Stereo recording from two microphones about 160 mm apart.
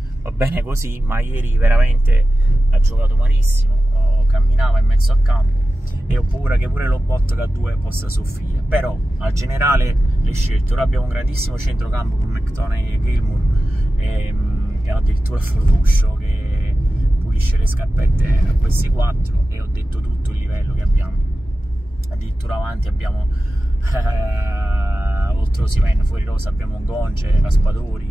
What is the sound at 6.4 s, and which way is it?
Speech, 10° right (ahead or behind).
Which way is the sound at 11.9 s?
15° right (ahead or behind).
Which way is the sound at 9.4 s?
20° right (ahead or behind).